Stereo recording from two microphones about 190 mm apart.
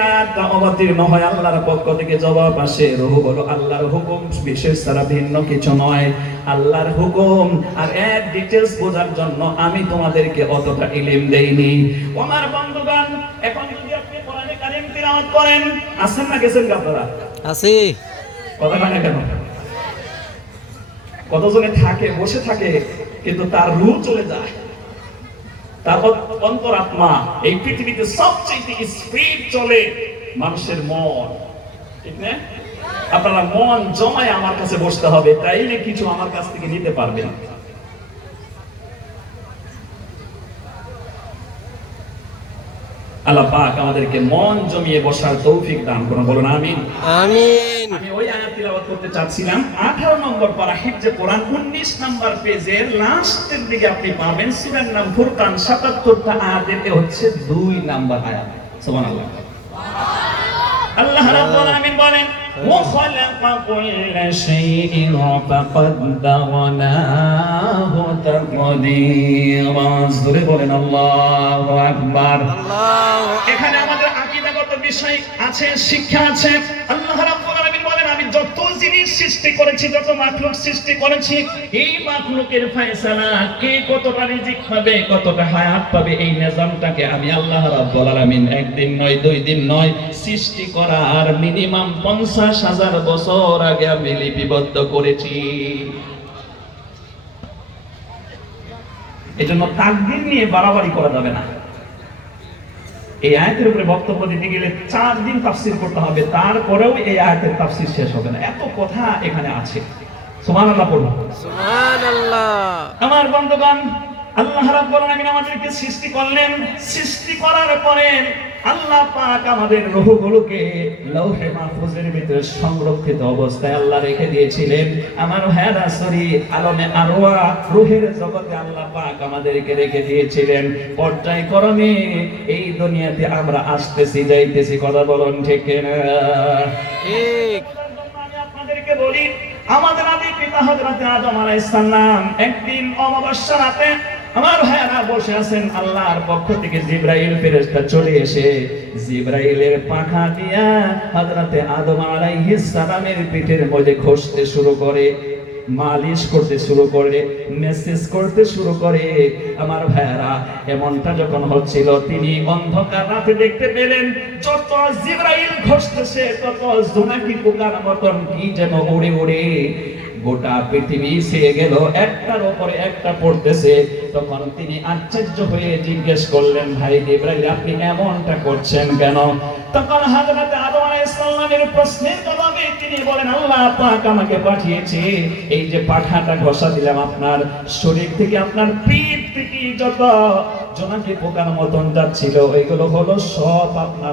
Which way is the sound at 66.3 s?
25° left (ahead or behind).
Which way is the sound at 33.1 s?
45° right (ahead or behind).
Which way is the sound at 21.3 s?
50° right (ahead or behind).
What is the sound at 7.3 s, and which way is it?
A man's voice, 50° right (ahead or behind).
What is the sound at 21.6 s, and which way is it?
A man's voice, 50° right (ahead or behind).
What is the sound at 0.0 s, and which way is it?
A man's voice, 50° right (ahead or behind).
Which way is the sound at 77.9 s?
80° left.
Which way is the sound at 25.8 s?
50° right (ahead or behind).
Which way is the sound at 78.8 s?
60° left (ahead or behind).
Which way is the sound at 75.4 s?
85° left.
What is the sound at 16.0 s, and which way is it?
A man's voice, 50° right (ahead or behind).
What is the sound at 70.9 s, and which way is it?
Mantra, 60° left (ahead or behind).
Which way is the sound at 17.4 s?
35° left (ahead or behind).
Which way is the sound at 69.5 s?
50° left (ahead or behind).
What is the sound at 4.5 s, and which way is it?
A man's voice, 50° right (ahead or behind).